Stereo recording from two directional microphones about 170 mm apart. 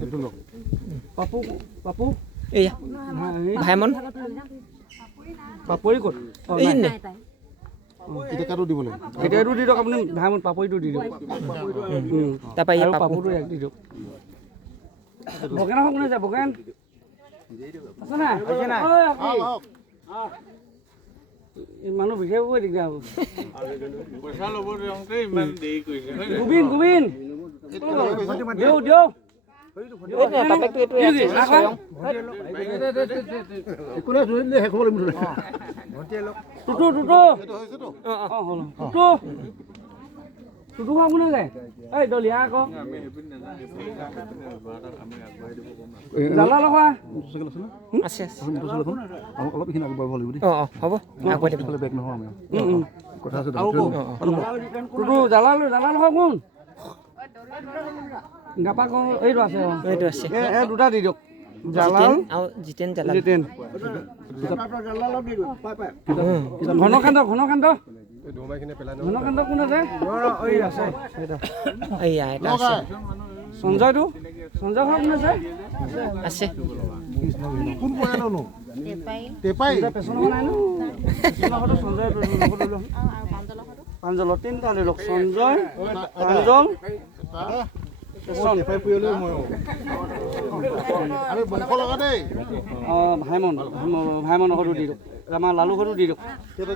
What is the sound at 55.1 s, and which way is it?
Speech, 40° right (ahead or behind).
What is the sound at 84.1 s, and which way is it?
Speech, 30° right (ahead or behind).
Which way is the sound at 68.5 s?
15° right (ahead or behind).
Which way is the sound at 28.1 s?
Centre (ahead or behind).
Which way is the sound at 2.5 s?
35° right (ahead or behind).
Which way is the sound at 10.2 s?
65° right (ahead or behind).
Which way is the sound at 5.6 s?
50° right (ahead or behind).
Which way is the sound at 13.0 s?
55° right (ahead or behind).